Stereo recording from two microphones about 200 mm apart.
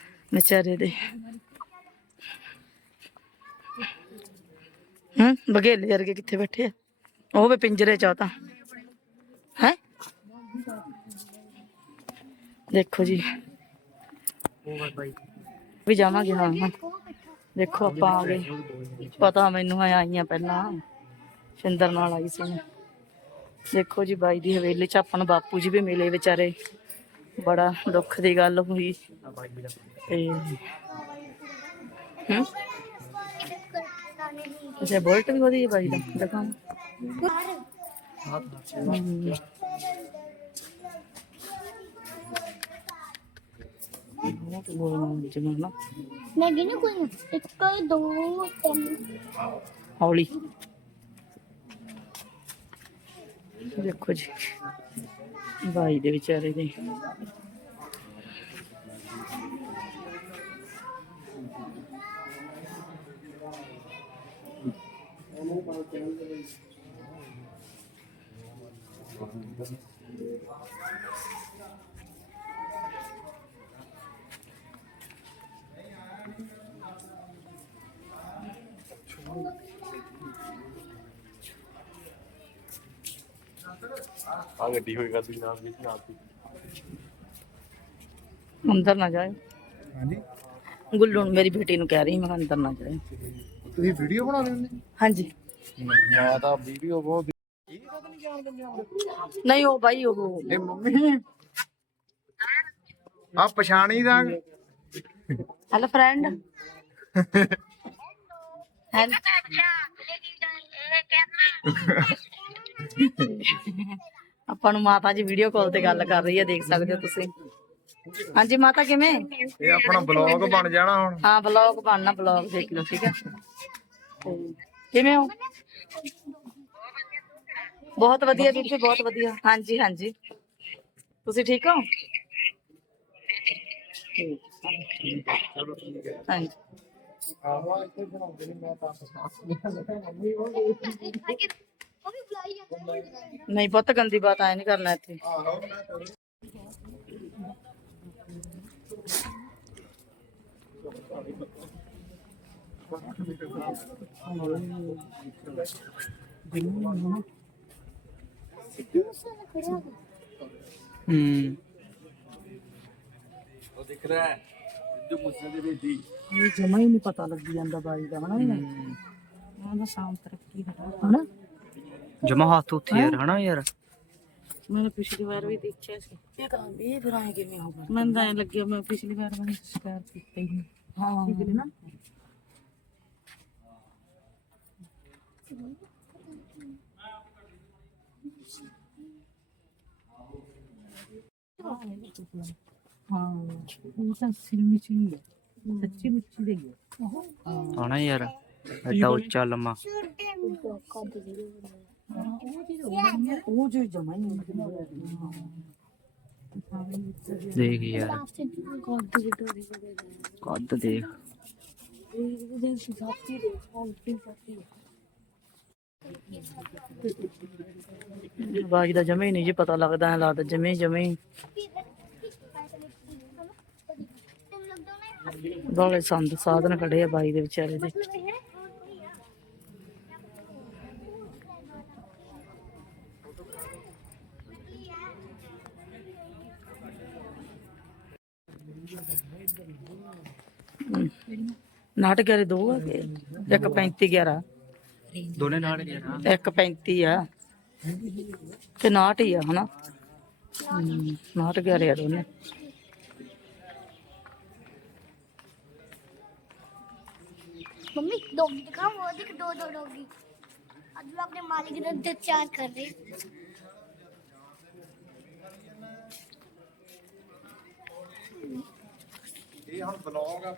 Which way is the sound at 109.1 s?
20° right (ahead or behind).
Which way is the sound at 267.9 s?
10° right (ahead or behind).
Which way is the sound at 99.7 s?
30° left (ahead or behind).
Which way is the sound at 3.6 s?
10° right (ahead or behind).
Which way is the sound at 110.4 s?
20° right (ahead or behind).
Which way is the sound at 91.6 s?
25° left (ahead or behind).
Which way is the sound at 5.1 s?
10° right (ahead or behind).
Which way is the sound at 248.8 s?
5° right (ahead or behind).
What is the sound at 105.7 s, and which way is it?
Speech, 25° left (ahead or behind).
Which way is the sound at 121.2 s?
35° left (ahead or behind).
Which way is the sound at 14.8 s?
10° right (ahead or behind).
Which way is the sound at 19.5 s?
55° left (ahead or behind).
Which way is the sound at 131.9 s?
15° right (ahead or behind).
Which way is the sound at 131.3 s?
5° right (ahead or behind).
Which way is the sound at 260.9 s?
20° right (ahead or behind).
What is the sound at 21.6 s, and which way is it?
Speech, 60° left (ahead or behind).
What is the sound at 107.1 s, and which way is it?
Speech, 15° right (ahead or behind).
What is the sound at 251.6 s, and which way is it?
Speech, 30° left (ahead or behind).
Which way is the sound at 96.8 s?
30° right (ahead or behind).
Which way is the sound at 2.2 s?
10° right (ahead or behind).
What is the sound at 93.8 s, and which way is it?
Speech, 15° right (ahead or behind).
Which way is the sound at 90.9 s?
5° right (ahead or behind).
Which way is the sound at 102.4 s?
15° right (ahead or behind).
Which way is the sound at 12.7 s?
5° right (ahead or behind).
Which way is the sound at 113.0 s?
10° right (ahead or behind).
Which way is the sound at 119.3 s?
15° right (ahead or behind).